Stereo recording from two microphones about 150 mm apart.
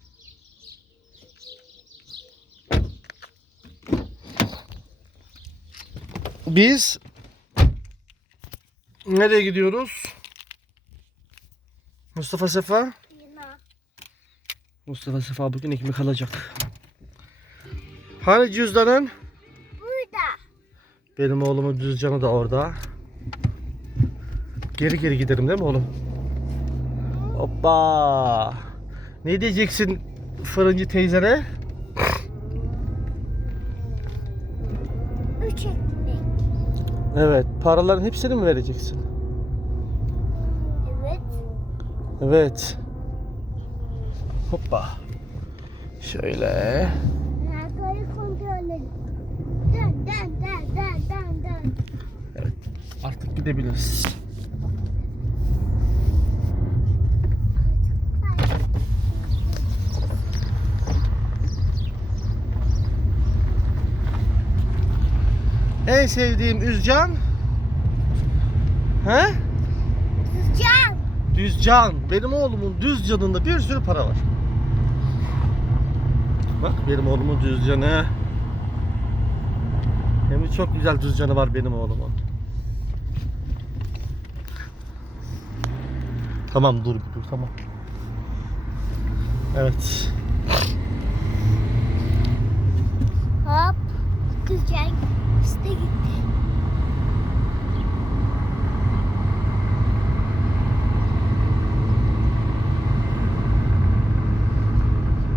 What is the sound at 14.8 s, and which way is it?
Speech, centre (ahead or behind).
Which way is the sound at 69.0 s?
15° right (ahead or behind).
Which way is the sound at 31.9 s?
15° right (ahead or behind).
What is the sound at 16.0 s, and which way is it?
Speech, 20° left (ahead or behind).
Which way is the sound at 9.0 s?
5° left (ahead or behind).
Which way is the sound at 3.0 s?
90° left.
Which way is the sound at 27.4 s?
20° right (ahead or behind).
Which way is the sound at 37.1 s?
20° right (ahead or behind).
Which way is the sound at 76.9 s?
25° right (ahead or behind).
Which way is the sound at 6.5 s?
30° right (ahead or behind).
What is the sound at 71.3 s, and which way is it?
Speech, 30° right (ahead or behind).